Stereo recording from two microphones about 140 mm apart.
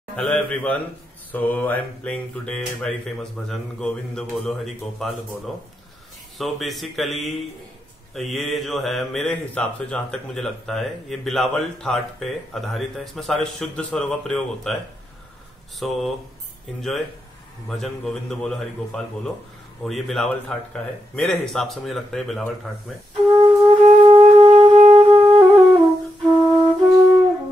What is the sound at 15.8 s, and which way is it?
A man's voice, centre (ahead or behind).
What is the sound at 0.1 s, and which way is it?
Speech, 10° left (ahead or behind).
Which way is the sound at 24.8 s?
35° right (ahead or behind).